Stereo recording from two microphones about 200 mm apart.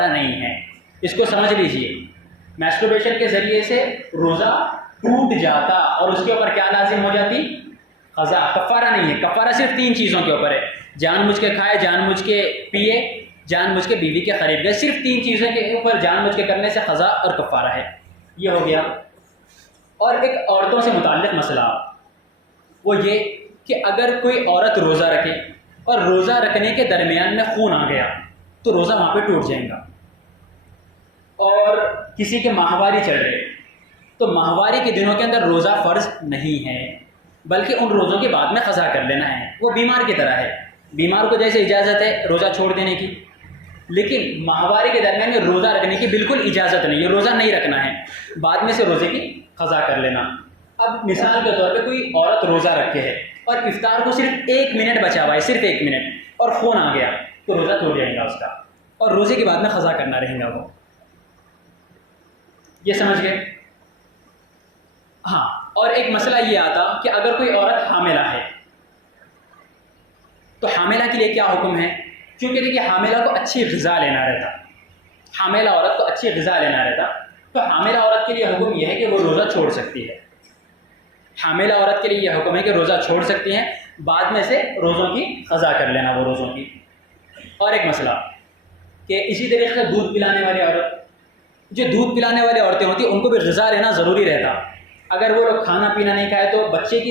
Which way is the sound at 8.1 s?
50° left (ahead or behind).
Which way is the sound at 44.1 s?
50° left (ahead or behind).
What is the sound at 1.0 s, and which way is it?
Speech, 50° left (ahead or behind).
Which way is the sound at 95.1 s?
50° left (ahead or behind).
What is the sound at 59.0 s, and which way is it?
A man's voice, 55° left (ahead or behind).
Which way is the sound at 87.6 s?
55° left (ahead or behind).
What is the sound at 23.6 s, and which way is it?
A woman's voice, 55° left (ahead or behind).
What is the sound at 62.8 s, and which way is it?
A woman's voice, 50° left (ahead or behind).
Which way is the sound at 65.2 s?
55° left (ahead or behind).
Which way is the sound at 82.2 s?
55° left (ahead or behind).